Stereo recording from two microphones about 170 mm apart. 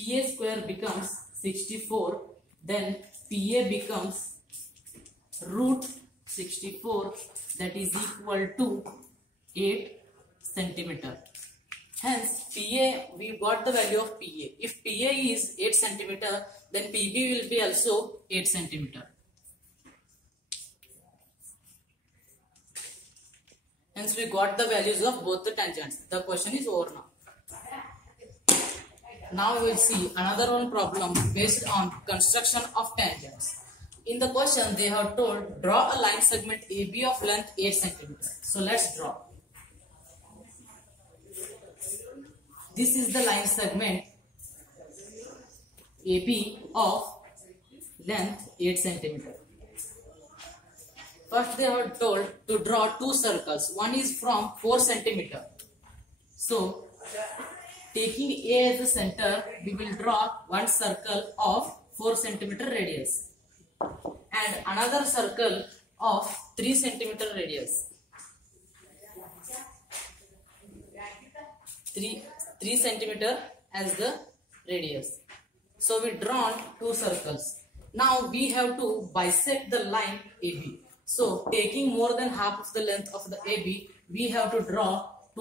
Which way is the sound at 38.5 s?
15° left (ahead or behind).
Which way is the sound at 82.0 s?
15° left (ahead or behind).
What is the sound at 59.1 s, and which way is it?
A woman's voice, 5° left (ahead or behind).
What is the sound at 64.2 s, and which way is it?
A woman's voice, 15° left (ahead or behind).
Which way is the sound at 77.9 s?
25° left (ahead or behind).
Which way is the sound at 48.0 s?
Centre (ahead or behind).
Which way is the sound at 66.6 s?
Centre (ahead or behind).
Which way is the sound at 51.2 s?
15° left (ahead or behind).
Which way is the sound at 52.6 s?
30° left (ahead or behind).